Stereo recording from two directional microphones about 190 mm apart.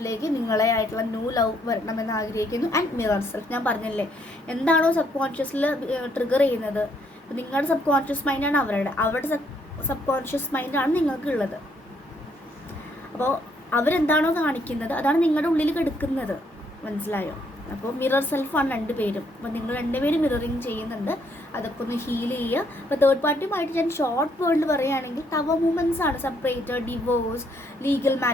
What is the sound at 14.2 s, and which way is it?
A woman's voice, 10° left (ahead or behind).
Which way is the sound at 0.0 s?
15° left (ahead or behind).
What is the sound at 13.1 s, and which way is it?
A woman's voice, 10° left (ahead or behind).